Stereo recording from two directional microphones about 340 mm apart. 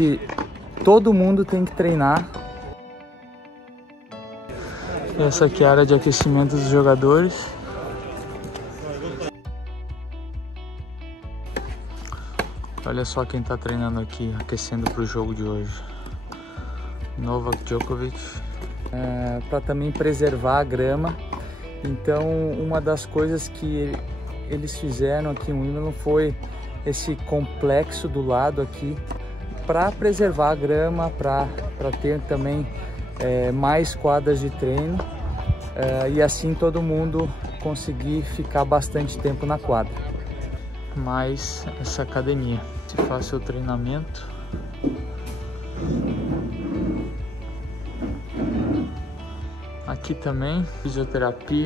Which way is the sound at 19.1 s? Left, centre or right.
Centre.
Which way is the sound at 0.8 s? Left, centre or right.
Centre.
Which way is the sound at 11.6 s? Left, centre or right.
Left.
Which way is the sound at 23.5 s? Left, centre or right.
Centre.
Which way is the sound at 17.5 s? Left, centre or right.
Left.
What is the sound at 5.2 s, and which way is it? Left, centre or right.
Speech, centre.